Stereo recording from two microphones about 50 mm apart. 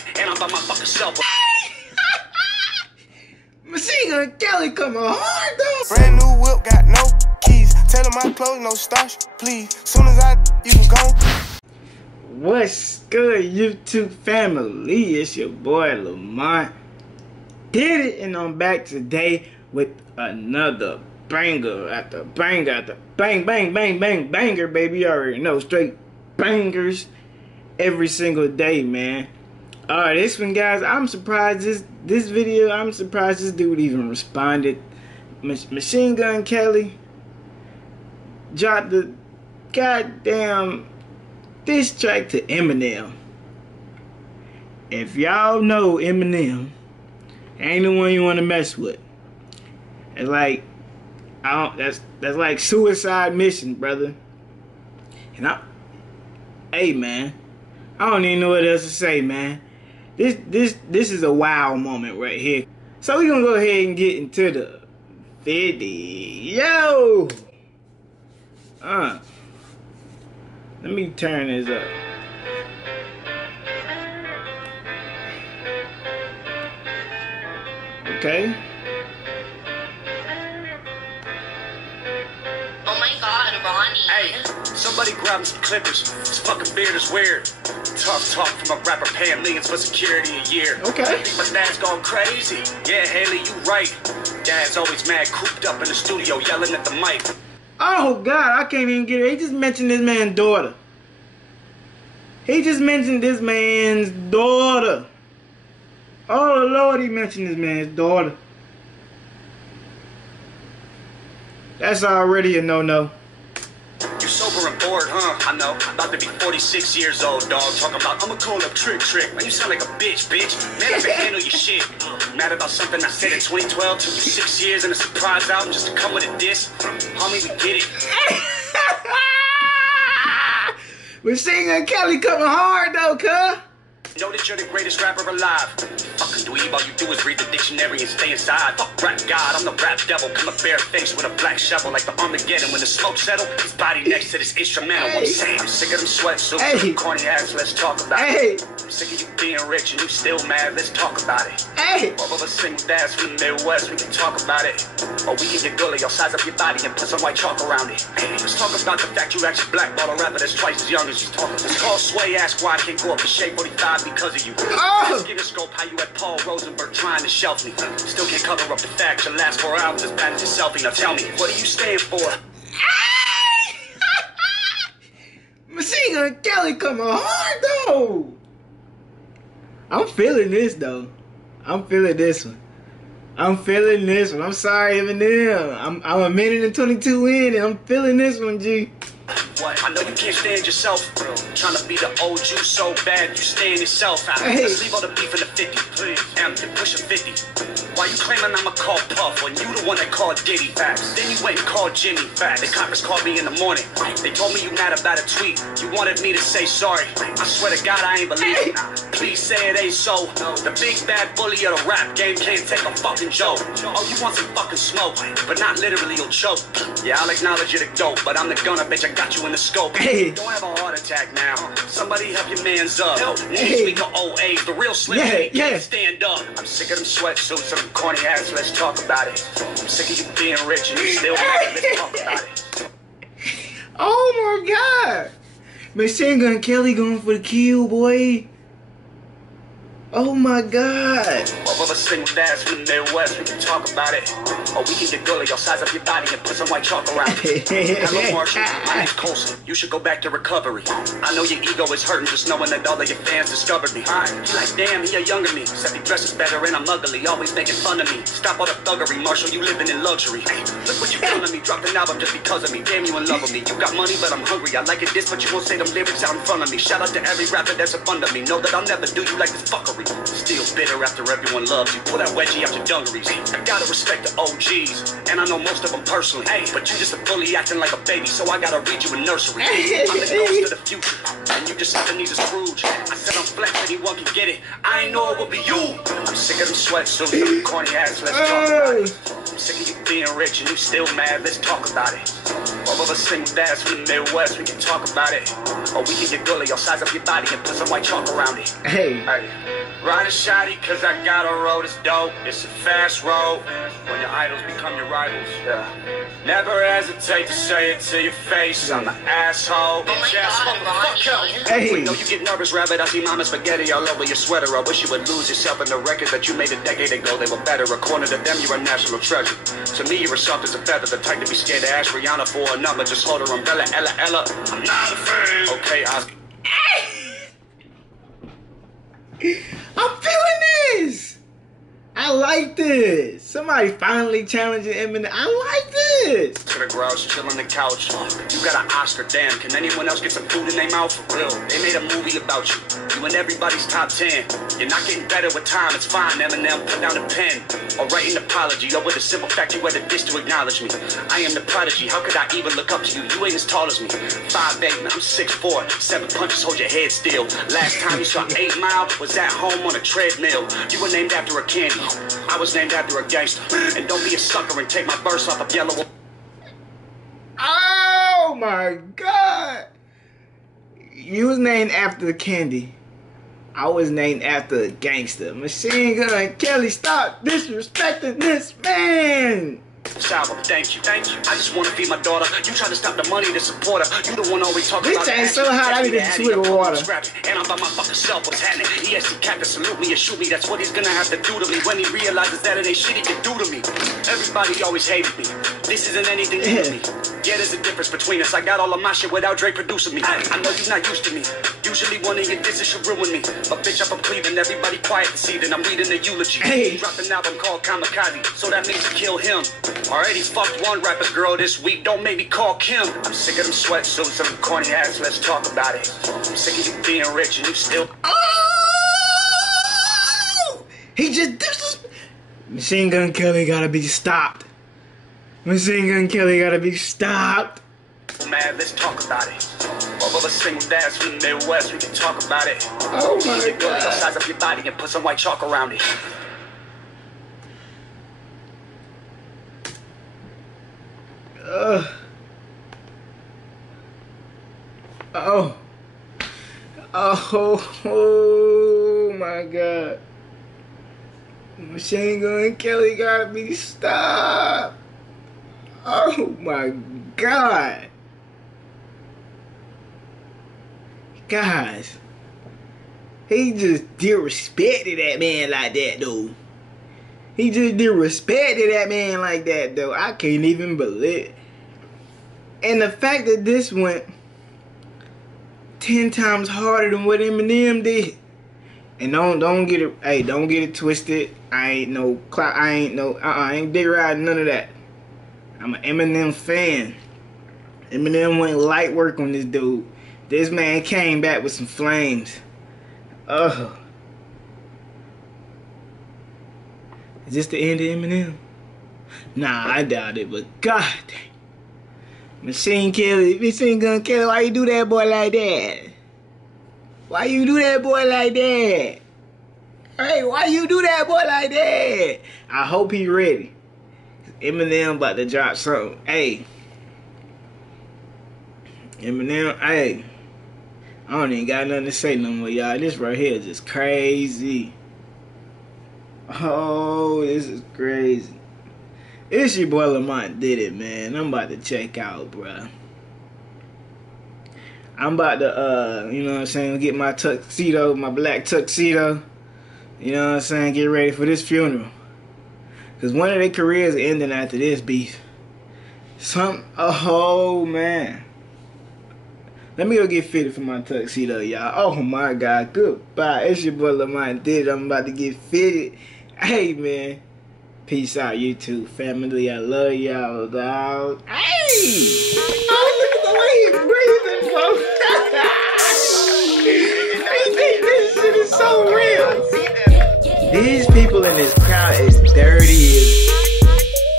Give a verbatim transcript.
And I'm by my fucking self. Machine Gun Kelly coming hard though. Brand new whip, got no keys. Tell him my clothes, no starch, please. Soon as I, you can go. What's good, YouTube family? It's your boy Lamont. Did it, and I'm back today with another banger after banger after bang, bang, bang, bang, banger, baby. You already know, straight bangers every single day, man. Alright, this one, guys, I'm surprised this this video, I'm surprised this dude even responded. Machine Gun Kelly dropped the goddamn diss track to Eminem. If y'all know Eminem, ain't the one you want to mess with. It's like, I don't, that's that's like suicide mission, brother. And I, hey man, I don't even know what else to say, man. This this this is a wow moment right here. So we're gonna go ahead and get into the video. Uh, let me turn this up. Okay. Oh my God, Ronnie. Hey, somebody grab me some clippers. This fucking beard is weird. Talk, talk from a rapper paying millions for security a year. Okay. I think my dad's going crazy. Yeah, Haley, you right. Dad's always mad, cooped up in the studio, yelling at the mic. Oh God, I can't even get it. He just mentioned this man's daughter. He just mentioned this man's daughter. Oh Lord, he mentioned this man's daughter. That's already a no-no. You sober and bored, huh? I know. I'm about to be forty-six years old, dog. Talking about, I'ma call up Trick Trick. Man, you sound like a bitch, bitch. Man, I can handle your shit. Mad about something I said in twenty twelve. Took you six years and a surprise album just to come with a diss. Homie, we get it. Machine Gun Kelly coming hard, though, cuz. Know that you're the greatest rapper alive. Fucking dweeb, all you do is read the dictionary and stay inside. Fuck rap god, I'm the rap devil. Come a bare face with a black shovel like the Armageddon. When the smoke settle, his body next to this instrumental. Hey. I'm saying I'm sick of them sweatsuits. Hey. Corny ass, let's talk about hey. it. I'm sick of you being rich and you still mad, let's talk about it. Hey. Both of us single dads from the Midwest, we can talk about it. Or we in your gully, I'll size up your body and put some white chalk around it. Hey, let's talk about the fact you actually blackball a rapper that's twice as young as you talk. Let's call Sway, ask why I can't go up to Shea forty-five because of you. Oh. Scope how you had Paul Rosenberg trying to shelf me. Still can't cover up the fact your last four albums as bad as your selfie. Now tell me, what are you staying for? Machine Gun Kelly coming hard though. I'm feeling this though. I'm feeling this one. I'm feeling this one. I'm sorry, Eminem. I'm I'm a minute and twenty-two in, and I'm feeling this one, G. What? I know you can't stand yourself, bro. Trying to be the old you so bad, you stand yourself out. Hey. Let's leave all the beef in the fifty, please. And push a fifty. Why you claiming I'ma call Puff when you the one that called Diddy? Facts. Then you went and called Jimmy. Facts. The conference called me in the morning. They told me you mad about a tweet. You wanted me to say sorry. I swear to God I ain't believe it. Please say it ain't so. The big bad bully of the rap game can't take a fucking joke. Oh, you want some fucking smoke, but not literally, you'll choke. Yeah, I'll acknowledge you're the dope, but I'm the gunner, bitch, I got you in the scope. Hey. Don't have a heart attack now. Somebody help your mans up. Hey. Speak of old age, the real Slim yeah, yeah. can't stand up. I'm sick of them sweatsuits and them corny ass, let's talk about it. I'm sick of you being rich and you still hey. Let's talk about it. Oh my God. Machine Gun Kelly going for the kill, boy. Oh my God. Both of us single dads from the Midwest, we can talk about it. Or we can get gully, I'll size up your body and put some white chalk around it. Hello Marshall, my name's Colson. You should go back to recovery. I know your ego is hurting just knowing that all of your fans discovered me. Right. You're like, damn, he a younger me. Except he dresses better and I'm ugly, always making fun of me. Stop all the thuggery, Marshall, you living in luxury. Hey, look what you done to me, dropped an album just because of me. Damn, you in love with me. You got money, but I'm hungry. I like it this, but you won't say them lyrics out in front of me. Shout out to every rapper that's in front of me. Know that I'll never do you like this fuckery. Still bitter after everyone loves you. Pull that wedgie out your dungarees. I gotta respect the O Gs, and I know most of them personally. Hey, but you just a bully acting like a baby, so I gotta read you a nursery. I'm the ghost of the future, and you just something needs a Scrooge. I said I'm flex, anyone can get it. I ain't know it would be you. I'm sick of them sweatsuits, them corny ass. Let's talk about it. I'm sick of you being rich and you still mad, let's talk about it. All of us single dads from the Midwest, we can talk about it. Or we can get gully, I'll size up your body and put some white chalk around it. Hey. Hey. Ride a shotty cause I got a road that's dope. It's a fast road. When your idols become your rivals. Yeah. Never hesitate to say it to your face. I'm an asshole. Bitch ass motherfucker. Hey. We know you get nervous, rabbit. I see mama spaghetti all over your sweater. I wish you would lose yourself in the records that you made a decade ago. They were better. According to them, you're a national treasure. To me, you're as soft as a feather. The type to be scared to ask Rihanna for a number. Just hold her umbrella, Ella, Ella. I'm not afraid. Okay, I was... I'm feeling this. I like this. Somebody finally challenging Eminem. I like this. To the grouse, chill on the couch. You got an Oscar, damn. Can anyone else get some food in their mouth? For real. They made a movie about you. You in everybody's top ten. You're not getting better with time. It's fine, Eminem. Put down a pen or write an apology. Or with the simple fact you had a dish to acknowledge me. I am the prodigy. How could I even look up to you? You ain't as tall as me. five eight, man. I'm six four. Seven punches, hold your head still. Last time you saw eight mile was at home on a treadmill. You were named after a candy. I was named after a gangster. And don't be a sucker and take my verse off of Yellow. Oh my God. You was named after candy. I was named after a gangster. Machine Gun Kelly, stop disrespecting this man. Album, thank you, thank you. I just want to feed my daughter. You try to stop the money to support her. You the one always talking about. This ain't so hot. I need to swig of water. And I'm by my fucking self. What's happening? He has to cat to salute me and shoot me. That's what he's gonna have to do to me when he realizes that it ain't shit he can do to me. Everybody always hated me. This isn't anything new to me. Yeah, there's a difference between us. I got all of my shit without Drake producing me. I, I know you're not used to me. Usually one of your disses should ruin me. But bitch, I'm from Cleveland. Everybody quiet this evening. I'm reading the eulogy. Hey. He dropped an album called Kamikaze. So that means to kill him. Already fucked one rapper girl this week, don't make me call Kim. I'm sick of them sweatsuits and them corny hats, let's talk about it. I'm sick of you being rich and you still... Oh! He just... This Machine Gun Kelly gotta be stopped. Machine Gun Kelly gotta be stopped. Man, let's talk about it. All of us single dads from the Midwest, we can talk about it. Oh my God. Go size up your body and put some white chalk around it. Uh, oh, oh, oh my God. Machine Gun Kelly gotta be stopped. Oh my God. Guys, he just disrespected that man like that though. He just disrespected that man like that though. I can't even believe it. And the fact that this went ten times harder than what Eminem did. And don't don't get it hey, don't get it twisted. I ain't no clout I ain't no uh uh I ain't dick riding none of that. I'm an Eminem fan. Eminem went light work on this dude. This man came back with some flames. Ugh. Is this the end of Eminem? Nah, I doubt it, but God dang. Machine Kelly, Machine Gun Kelly, why you do that boy like that? Why you do that boy like that? Hey, why you do that boy like that? I hope he ready. Eminem about to drop something. Hey. Eminem, hey. I don't even got nothing to say no more, y'all. This right here is just crazy. Oh, this is crazy. It's your boy Lamont did it, man. I'm about to check out, bruh. I'm about to, uh, you know what I'm saying, get my tuxedo, my black tuxedo. You know what I'm saying, get ready for this funeral. Because one of their careers ending after this beef. Some, oh, man. Let me go get fitted for my tuxedo, y'all. Oh, my God. Goodbye. It's your boy Lamont did it. I'm about to get fitted. Hey, man. Peace out, YouTube family. I love y'all, dog. Hey! Oh, look at the way he's breathing, folks. This shit is so real. These people in this crowd is dirty as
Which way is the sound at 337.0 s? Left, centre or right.
Right.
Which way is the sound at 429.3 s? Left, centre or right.
Right.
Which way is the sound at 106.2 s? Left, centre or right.
Centre.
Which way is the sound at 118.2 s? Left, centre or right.
Right.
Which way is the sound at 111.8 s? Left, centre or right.
Centre.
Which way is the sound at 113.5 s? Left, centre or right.
Right.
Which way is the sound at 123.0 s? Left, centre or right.
Right.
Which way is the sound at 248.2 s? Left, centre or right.
Right.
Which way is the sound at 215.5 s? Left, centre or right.
Right.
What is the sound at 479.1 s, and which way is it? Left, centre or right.
A man's voice, centre.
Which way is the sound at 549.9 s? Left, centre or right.
Centre.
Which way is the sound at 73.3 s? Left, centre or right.
Right.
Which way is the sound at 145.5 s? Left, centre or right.
Right.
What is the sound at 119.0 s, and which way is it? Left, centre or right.
Speech, right.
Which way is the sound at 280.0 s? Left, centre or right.
Right.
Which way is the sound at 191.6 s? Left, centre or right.
Right.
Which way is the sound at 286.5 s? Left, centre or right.
Right.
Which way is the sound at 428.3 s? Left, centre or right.
Right.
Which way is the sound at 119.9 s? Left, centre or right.
Right.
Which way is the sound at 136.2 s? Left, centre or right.
Right.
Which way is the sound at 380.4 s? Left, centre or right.
Right.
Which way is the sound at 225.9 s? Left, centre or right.
Right.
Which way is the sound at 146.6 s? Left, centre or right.
Centre.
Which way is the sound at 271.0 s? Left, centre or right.
Right.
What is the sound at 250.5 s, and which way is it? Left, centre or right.
Speech, right.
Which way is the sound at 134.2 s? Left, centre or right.
Right.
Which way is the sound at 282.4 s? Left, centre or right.
Centre.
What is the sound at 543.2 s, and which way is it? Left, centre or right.
A man's voice, centre.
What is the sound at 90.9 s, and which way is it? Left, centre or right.
Speech, centre.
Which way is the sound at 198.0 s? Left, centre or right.
Right.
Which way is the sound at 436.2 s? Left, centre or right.
Right.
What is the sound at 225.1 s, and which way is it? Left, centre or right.
Speech, centre.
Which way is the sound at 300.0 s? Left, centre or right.
Right.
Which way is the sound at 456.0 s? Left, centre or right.
Centre.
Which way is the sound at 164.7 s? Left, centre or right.
Centre.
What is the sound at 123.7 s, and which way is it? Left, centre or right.
Speech, right.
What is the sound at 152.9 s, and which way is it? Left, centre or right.
Music, right.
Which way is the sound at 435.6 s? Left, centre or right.
Right.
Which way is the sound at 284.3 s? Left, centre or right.
Right.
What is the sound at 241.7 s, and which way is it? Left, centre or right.
Speech, right.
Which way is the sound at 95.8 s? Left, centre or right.
Right.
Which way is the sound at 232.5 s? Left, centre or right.
Right.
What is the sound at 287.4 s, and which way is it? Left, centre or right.
Music, right.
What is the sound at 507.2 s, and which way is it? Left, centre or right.
A man's voice, centre.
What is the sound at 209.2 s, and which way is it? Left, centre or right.
Music, right.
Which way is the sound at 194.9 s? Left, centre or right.
Right.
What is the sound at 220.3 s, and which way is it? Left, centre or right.
Speech, right.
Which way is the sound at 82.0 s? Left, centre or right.
Right.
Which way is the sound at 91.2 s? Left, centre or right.
Right.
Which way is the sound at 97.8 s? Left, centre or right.
Centre.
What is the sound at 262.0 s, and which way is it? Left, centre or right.
Speech, right.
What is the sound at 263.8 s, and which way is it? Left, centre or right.
Speech, right.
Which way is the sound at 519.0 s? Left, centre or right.
Centre.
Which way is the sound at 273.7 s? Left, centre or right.
Right.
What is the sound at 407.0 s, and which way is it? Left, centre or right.
Speech, right.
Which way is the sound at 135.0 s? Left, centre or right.
Right.